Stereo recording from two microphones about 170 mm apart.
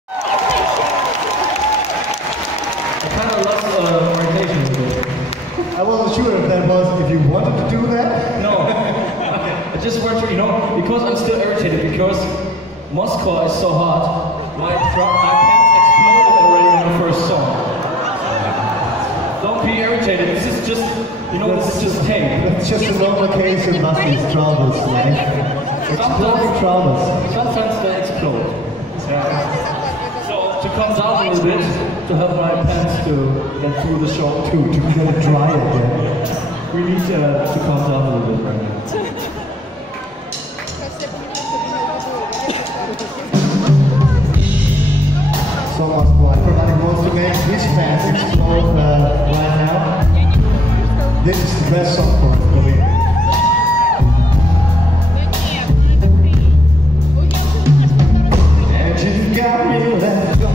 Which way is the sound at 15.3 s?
50° left (ahead or behind).